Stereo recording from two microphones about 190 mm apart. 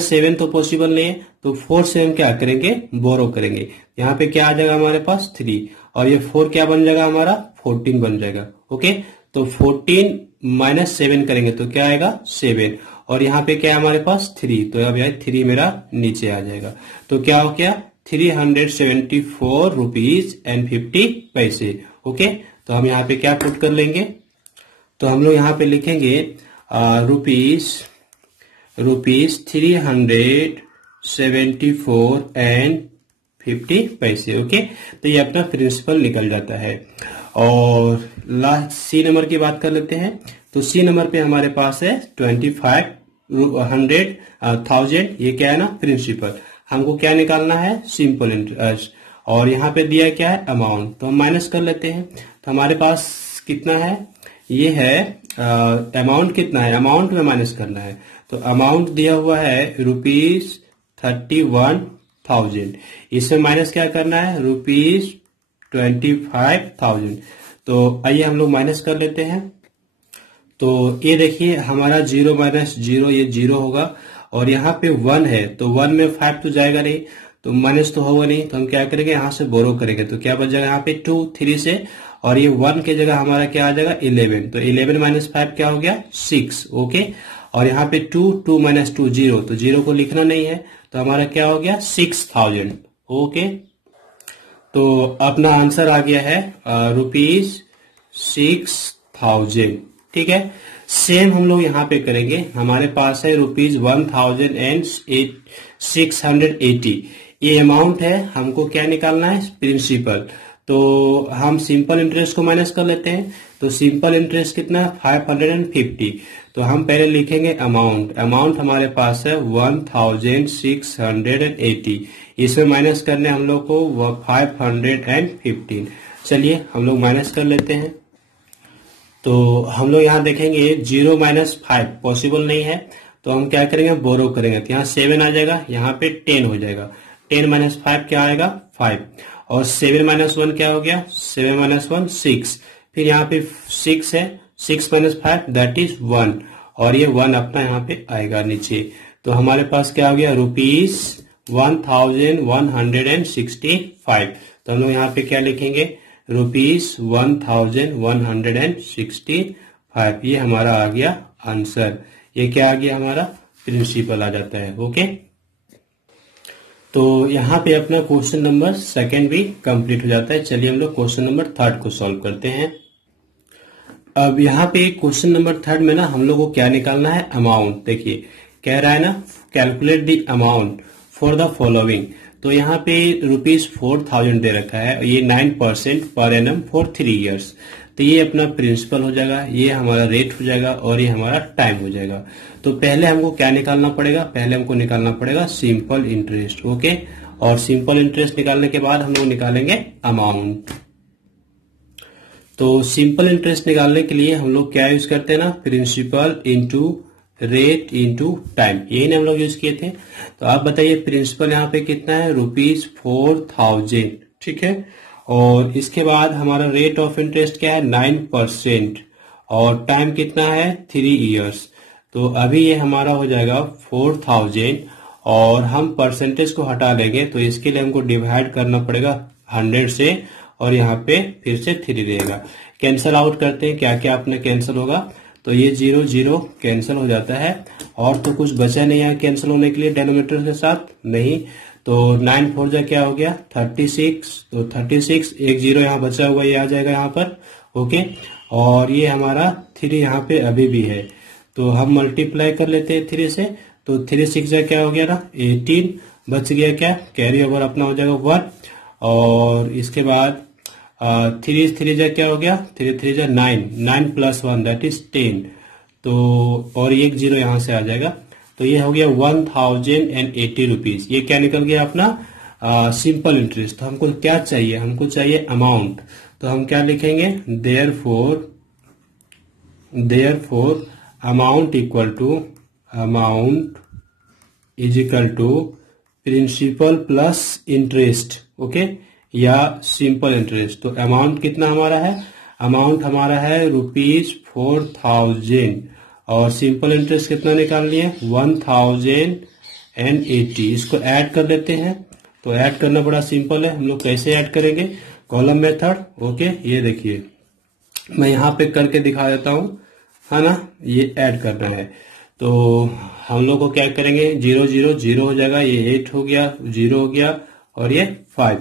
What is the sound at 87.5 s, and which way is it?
Speech, 50° right (ahead or behind).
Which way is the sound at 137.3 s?
45° right (ahead or behind).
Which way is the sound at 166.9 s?
45° right (ahead or behind).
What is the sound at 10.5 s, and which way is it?
Speech, 45° right (ahead or behind).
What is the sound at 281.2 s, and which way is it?
Speech, 40° right (ahead or behind).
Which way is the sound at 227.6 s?
40° right (ahead or behind).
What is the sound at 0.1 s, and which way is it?
Speech, 45° right (ahead or behind).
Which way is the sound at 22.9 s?
40° right (ahead or behind).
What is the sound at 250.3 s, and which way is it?
Speech, 45° right (ahead or behind).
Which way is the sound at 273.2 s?
50° right (ahead or behind).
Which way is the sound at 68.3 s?
45° right (ahead or behind).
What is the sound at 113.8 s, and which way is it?
A man's voice, 50° right (ahead or behind).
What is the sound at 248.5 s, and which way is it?
Speech, 40° right (ahead or behind).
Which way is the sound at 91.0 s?
50° right (ahead or behind).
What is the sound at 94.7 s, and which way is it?
Speech, 45° right (ahead or behind).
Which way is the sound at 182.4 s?
50° right (ahead or behind).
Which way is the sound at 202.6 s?
50° right (ahead or behind).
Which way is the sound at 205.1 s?
55° right (ahead or behind).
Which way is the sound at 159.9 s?
50° right (ahead or behind).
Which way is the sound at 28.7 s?
50° right (ahead or behind).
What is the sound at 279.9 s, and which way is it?
Speech, 50° right (ahead or behind).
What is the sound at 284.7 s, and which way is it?
Speech, 45° right (ahead or behind).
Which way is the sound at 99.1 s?
50° right (ahead or behind).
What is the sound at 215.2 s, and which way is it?
Speech, 30° right (ahead or behind).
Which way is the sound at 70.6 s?
45° right (ahead or behind).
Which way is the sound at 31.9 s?
55° right (ahead or behind).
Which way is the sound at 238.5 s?
45° right (ahead or behind).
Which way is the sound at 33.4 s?
45° right (ahead or behind).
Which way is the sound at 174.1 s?
45° right (ahead or behind).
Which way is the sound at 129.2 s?
40° right (ahead or behind).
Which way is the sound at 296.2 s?
45° right (ahead or behind).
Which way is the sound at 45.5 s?
50° right (ahead or behind).